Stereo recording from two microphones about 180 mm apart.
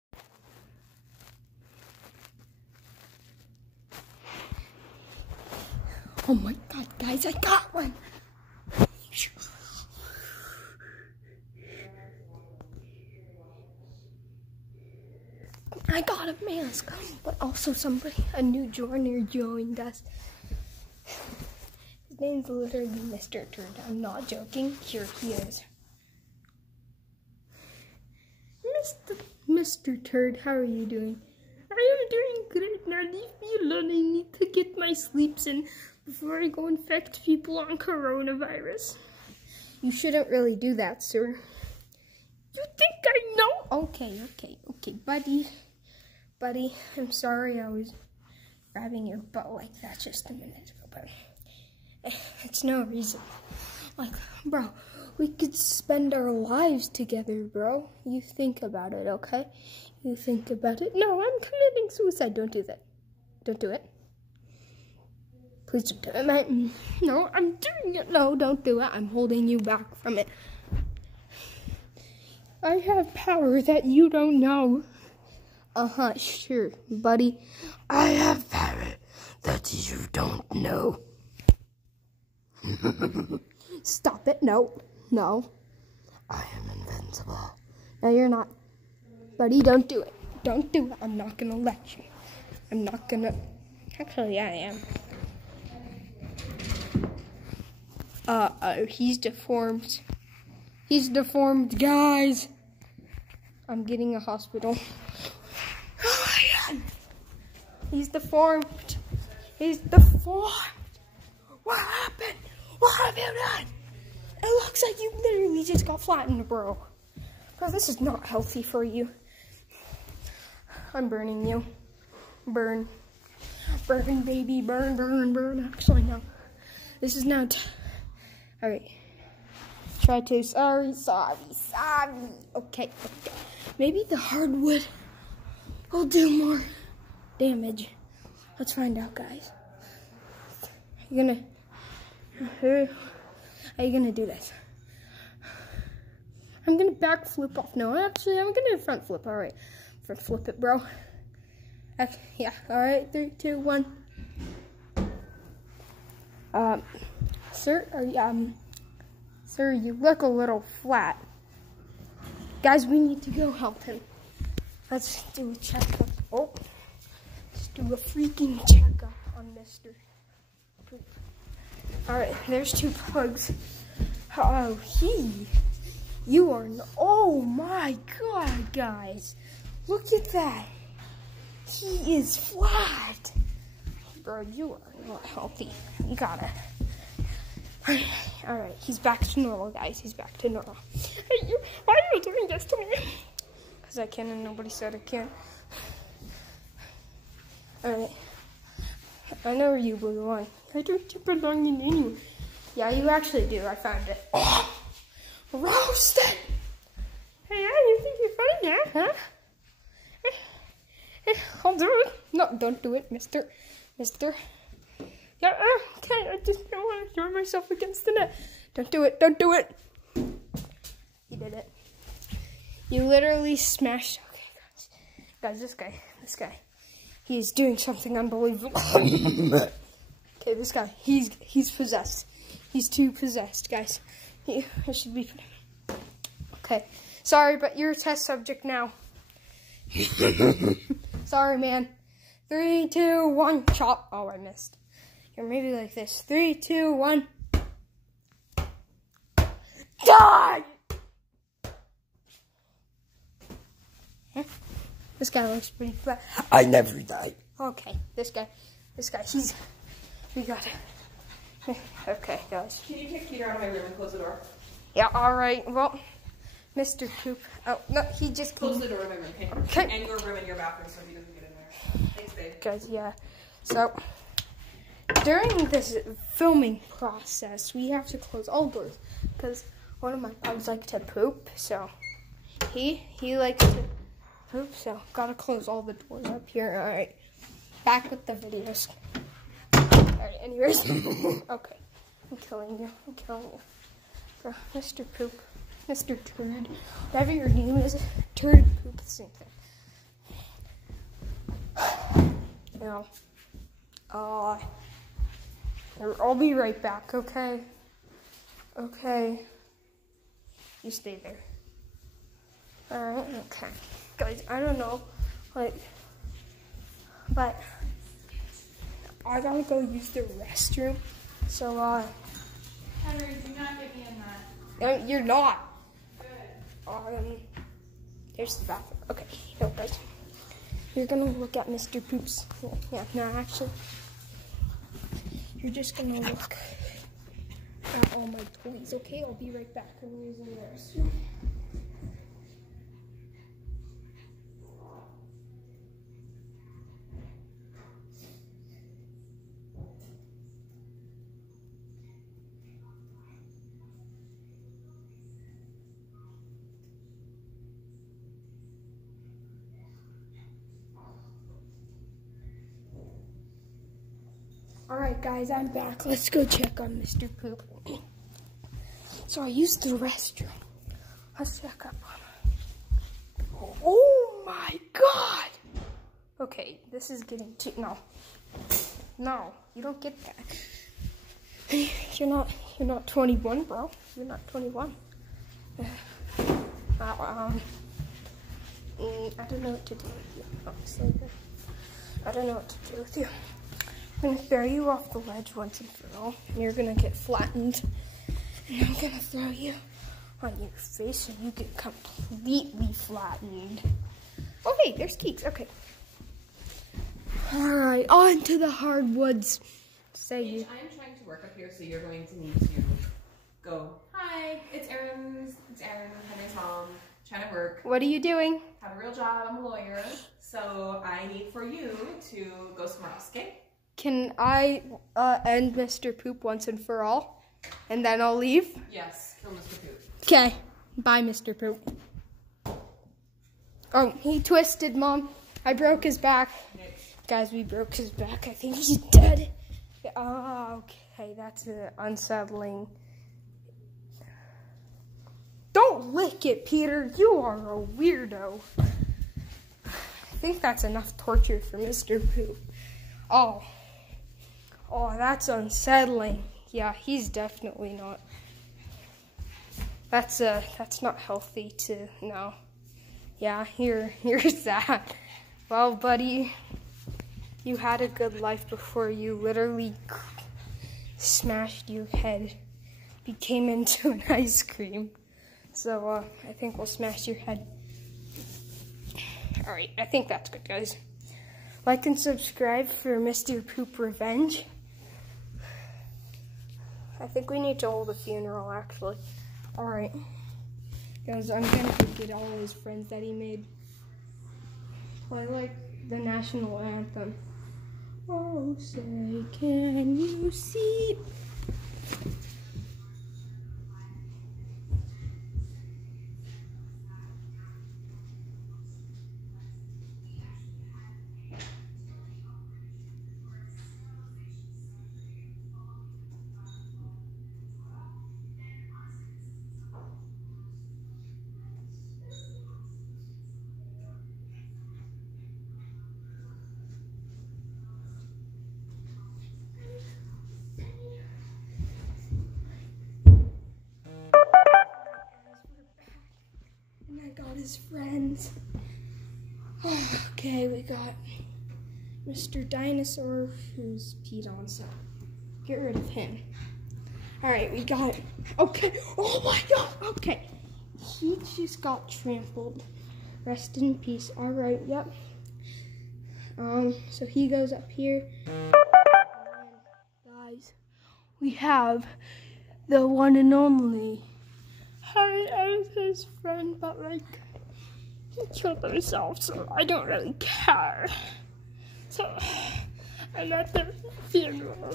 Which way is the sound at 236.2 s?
20° right (ahead or behind).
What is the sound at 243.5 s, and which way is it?
A woman's voice, 30° right (ahead or behind).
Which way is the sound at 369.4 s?
20° right (ahead or behind).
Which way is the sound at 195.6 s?
25° right (ahead or behind).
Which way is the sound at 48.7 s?
20° right (ahead or behind).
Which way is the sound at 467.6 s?
20° right (ahead or behind).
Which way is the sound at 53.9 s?
35° right (ahead or behind).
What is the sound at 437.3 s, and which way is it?
A woman's voice, 35° right (ahead or behind).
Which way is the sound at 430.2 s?
25° right (ahead or behind).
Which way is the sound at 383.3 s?
30° right (ahead or behind).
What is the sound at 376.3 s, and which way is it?
A woman's voice, 10° right (ahead or behind).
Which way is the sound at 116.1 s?
40° right (ahead or behind).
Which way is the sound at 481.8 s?
20° right (ahead or behind).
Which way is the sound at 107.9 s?
15° right (ahead or behind).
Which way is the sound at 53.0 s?
25° left (ahead or behind).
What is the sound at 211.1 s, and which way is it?
A woman's voice, 15° right (ahead or behind).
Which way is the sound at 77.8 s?
Centre (ahead or behind).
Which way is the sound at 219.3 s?
30° right (ahead or behind).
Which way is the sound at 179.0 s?
25° right (ahead or behind).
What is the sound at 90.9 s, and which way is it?
Speech, 20° right (ahead or behind).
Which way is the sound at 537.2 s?
65° right (ahead or behind).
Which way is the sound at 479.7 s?
25° right (ahead or behind).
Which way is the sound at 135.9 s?
10° right (ahead or behind).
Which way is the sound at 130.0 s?
Centre (ahead or behind).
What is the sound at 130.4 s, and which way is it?
A woman's voice, 25° left (ahead or behind).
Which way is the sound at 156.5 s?
15° right (ahead or behind).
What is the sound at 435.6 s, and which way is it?
Speech, 40° right (ahead or behind).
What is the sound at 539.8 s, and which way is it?
Speech, 40° right (ahead or behind).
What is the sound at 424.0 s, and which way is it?
Speech, 5° right (ahead or behind).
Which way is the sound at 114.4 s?
35° right (ahead or behind).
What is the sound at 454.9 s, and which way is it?
Speech, 10° right (ahead or behind).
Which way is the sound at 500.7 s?
70° right (ahead or behind).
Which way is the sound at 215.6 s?
20° right (ahead or behind).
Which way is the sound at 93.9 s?
5° right (ahead or behind).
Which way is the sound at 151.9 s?
15° right (ahead or behind).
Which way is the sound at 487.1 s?
10° right (ahead or behind).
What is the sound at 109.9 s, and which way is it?
A woman's voice, 10° right (ahead or behind).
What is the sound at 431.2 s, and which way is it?
Speech, 25° right (ahead or behind).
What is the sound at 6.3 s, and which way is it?
Speech, 20° right (ahead or behind).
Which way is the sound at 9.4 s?
25° right (ahead or behind).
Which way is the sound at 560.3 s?
30° right (ahead or behind).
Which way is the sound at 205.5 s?
20° right (ahead or behind).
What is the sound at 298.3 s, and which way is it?
Speech, 35° right (ahead or behind).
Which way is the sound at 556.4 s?
30° right (ahead or behind).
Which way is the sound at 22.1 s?
10° left (ahead or behind).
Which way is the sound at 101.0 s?
5° right (ahead or behind).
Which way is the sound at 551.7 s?
25° right (ahead or behind).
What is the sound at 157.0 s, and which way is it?
Speech, 30° right (ahead or behind).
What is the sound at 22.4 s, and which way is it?
Speech, centre (ahead or behind).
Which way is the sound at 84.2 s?
50° right (ahead or behind).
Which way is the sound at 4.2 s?
40° left (ahead or behind).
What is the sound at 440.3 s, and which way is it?
A woman's voice, 5° right (ahead or behind).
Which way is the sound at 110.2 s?
25° right (ahead or behind).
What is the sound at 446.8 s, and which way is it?
Speech, 10° right (ahead or behind).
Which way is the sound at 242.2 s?
Centre (ahead or behind).